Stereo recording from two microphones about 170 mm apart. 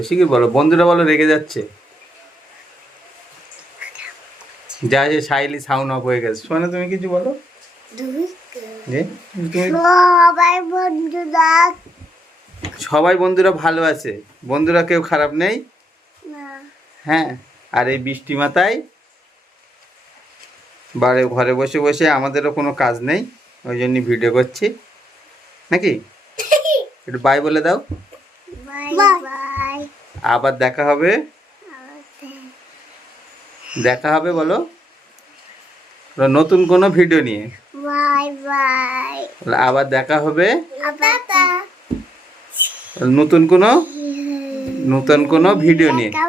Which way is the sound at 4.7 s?
Centre (ahead or behind).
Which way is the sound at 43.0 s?
Centre (ahead or behind).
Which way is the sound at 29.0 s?
25° right (ahead or behind).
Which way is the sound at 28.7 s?
10° right (ahead or behind).